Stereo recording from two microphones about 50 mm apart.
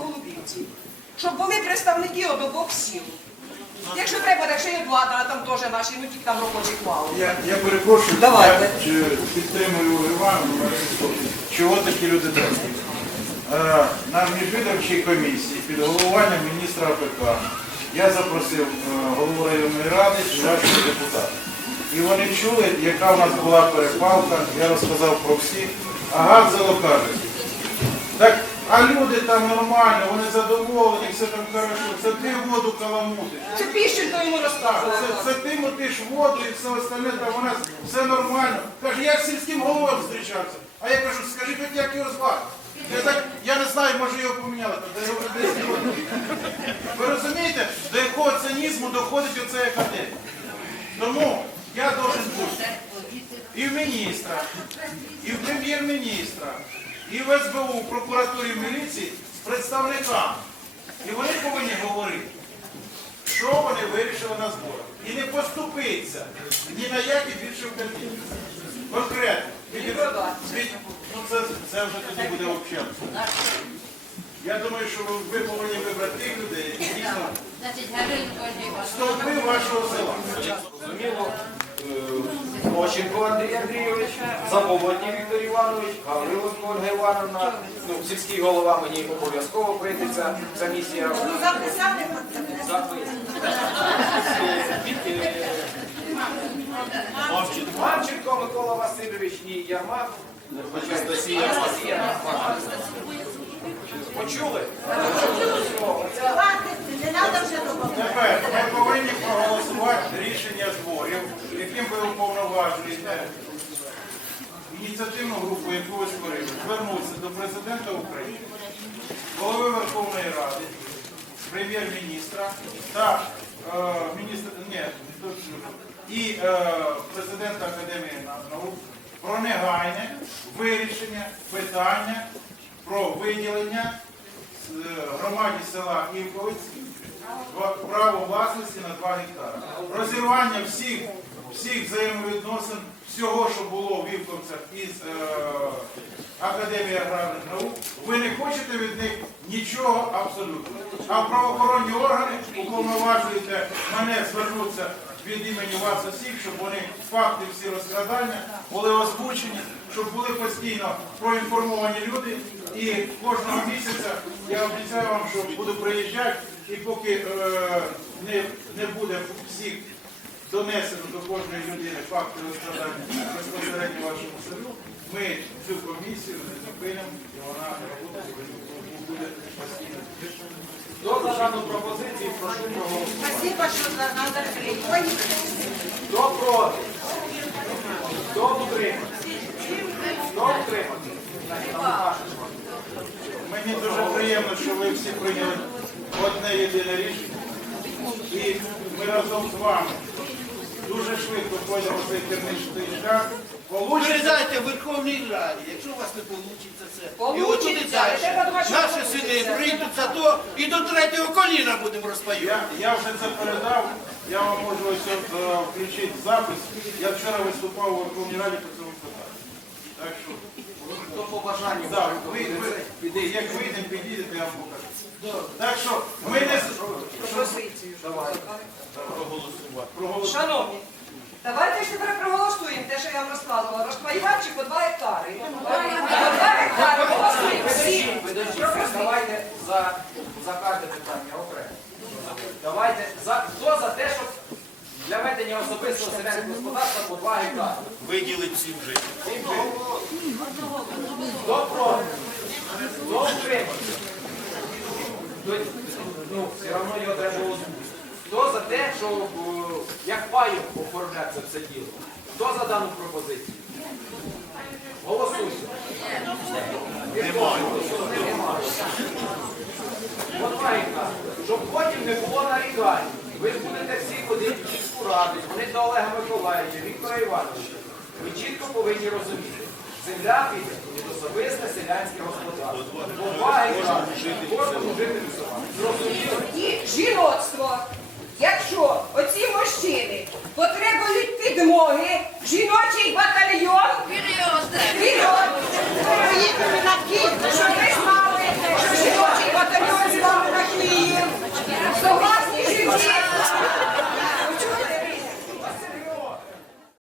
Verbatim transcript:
Голубівці, щоб були представники от обох сіл. Якщо треба, так ще й влада, там теж наші, ну тільки там робочих мало. Я, я перепрошую, Давайте. я підтримую Івану, чого такі люди треба. На міжвідомчій комісії під головуванням міністра АПК я запросив голову районної ради і наших депутатів. І вони чули, яка в нас була перепалка, я розказав про всіх, а Гадзало каже, так, а люди там нормально, вони задоволені, все там хорошо, це ти воду каламутиш. Це Піщенко йому розказував. Це, це ти мутиш воду і все остальне, там у нас все нормально. Каже, я з сільським головою зустрічався. А я кажу, скажи, хоч як його звати. Я, так, я не знаю, може його поміняли. Ви розумієте, до якого цинізму доходить оця академія? Тому я должен бути і в міністра, і в прем'єр-міністра, і в ес бе у, в прокуратурі, в міліції з представниками. І вони повинні говорити, що вони вирішили на зборах. І не поступитися ні на які більше вказівки. Конкретно. Ну це, це вже тоді буде общатися. Я думаю, що ви повинні вибрати тих людей, які дійсно стовпи вашого села. Зрозуміло, Ощенко Андрій Андрійович, Заболотній Віктор Іванович, Гавриловська Ольга Івановна, ну, сільський голова мені обов'язково прийдеться, ця місія. Ну, записати? Мамченко Микола Васильович і Ярмак. Анастасія. Почули? Тепер ми повинні проголосувати рішення зборів, яким ви уповноважуєте ініціативну групу, яку ви створили, звернутися до Президента України, голови Верховної Ради, прем'єр-міністра та е, міністра, ні, і е, президента Академії наук про негайне вирішення питання про виділення громаді села Івковець право власності на два гектари. Розірвання всіх, всіх взаємовідносин, всього, що було в Івковцях із е, Академії аграрних наук. Ви не хочете від них нічого абсолютно. А правоохоронні органи уповноважуєте мене звернутися від імені вас усіх, щоб вони факти всі розкрадання були озвучені, щоб були постійно проінформовані люди. І кожного місяця я обіцяю вам, що буду приїжджати, і поки е, не, не буде всіх донесено до кожної людини факти розкладання безпосередньо вашому селю, ми цю комісію не зупинимо і вона буде постійно. Хто за дану пропозицію, прошу проголосувати. Спасибо, що за нас закрили. Хто проти? Хто утримався? Хто утримався? Мені дуже приємно, що ви всі прийняли одне єдине рішення. І ми разом з вами дуже швидко пройдемо цей термічний шлях. Вирізайте в Верховній Раді, якщо у вас не вийде це. І отут далі. Наші сини прийдуть за то і до третього коліна будемо розпаювати. Я, я вже це передав, я вам можу ось uh, включити запис. Я вчора виступав у Верховній Раді по цьому питанню. Так що, хто по бажанню, да, ви, ви, ви, як вийдемо, підійдете, я вам покажу. Так що, ми не... Пропозицію. Давай. Проголосувати. Шановні, давайте ж тепер проголосуємо те, що я вам розказувала. Розпаювати чи по два гектари? По два гектари голосуємо всі. Давайте за, за кожне питання окремо. Давайте, за, хто за те, щоб для ведення особистого селянського господарства по два гектари? Виділить всім жителям. Хто проти? Хто утримався? Ну, все одно його треба озвучити. Хто за те, що як паєм оформляти це все діло? Хто за дану пропозицію? Голосуйте. Немає. От маєте, щоб потім не було нарікань. Ви будете всі ходити в міську раду, вони до Олега Миколаївича, Віктора Івановича. Ви чітко повинні розуміти. Земля піде від особисте селянське господарство. Два гектари. Кожному жителю села. Зрозуміло? І жіноцтво. Якщо оці мужчини потребують підмоги, жіночий батальйон, вперед! Поїхали на Київ, щоб ви знали, що жіночий батальйон з вами на Київ. Согласні жінки?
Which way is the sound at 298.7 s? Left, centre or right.
Centre.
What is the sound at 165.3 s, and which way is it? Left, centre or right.
A man's voice, centre.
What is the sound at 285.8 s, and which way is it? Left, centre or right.
A woman's voice, centre.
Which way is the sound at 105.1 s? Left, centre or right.
Centre.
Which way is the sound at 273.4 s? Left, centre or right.
Left.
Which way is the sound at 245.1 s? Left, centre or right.
Centre.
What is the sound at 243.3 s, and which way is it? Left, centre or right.
Speech, left.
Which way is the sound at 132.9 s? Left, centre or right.
Left.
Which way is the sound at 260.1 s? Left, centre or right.
Left.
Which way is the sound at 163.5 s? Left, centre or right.
Centre.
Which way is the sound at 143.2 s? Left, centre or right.
Centre.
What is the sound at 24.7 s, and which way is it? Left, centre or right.
A man's voice, centre.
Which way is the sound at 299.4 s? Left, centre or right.
Centre.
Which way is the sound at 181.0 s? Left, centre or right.
Centre.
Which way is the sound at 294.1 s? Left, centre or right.
Centre.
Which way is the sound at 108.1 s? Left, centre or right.
Centre.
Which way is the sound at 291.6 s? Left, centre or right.
Centre.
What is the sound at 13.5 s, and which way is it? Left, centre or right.
Speech, centre.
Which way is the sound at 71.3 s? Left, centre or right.
Centre.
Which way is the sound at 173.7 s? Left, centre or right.
Centre.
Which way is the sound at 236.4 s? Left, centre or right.
Centre.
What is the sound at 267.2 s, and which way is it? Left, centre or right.
Speech, centre.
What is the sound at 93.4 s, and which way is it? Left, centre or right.
A woman's voice, centre.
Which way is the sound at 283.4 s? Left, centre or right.
Centre.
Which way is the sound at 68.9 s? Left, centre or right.
Centre.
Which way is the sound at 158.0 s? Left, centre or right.
Centre.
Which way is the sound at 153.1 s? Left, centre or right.
Centre.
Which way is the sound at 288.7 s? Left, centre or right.
Centre.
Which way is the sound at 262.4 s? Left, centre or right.
Left.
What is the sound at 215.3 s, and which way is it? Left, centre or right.
Speech, left.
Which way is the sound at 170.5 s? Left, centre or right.
Centre.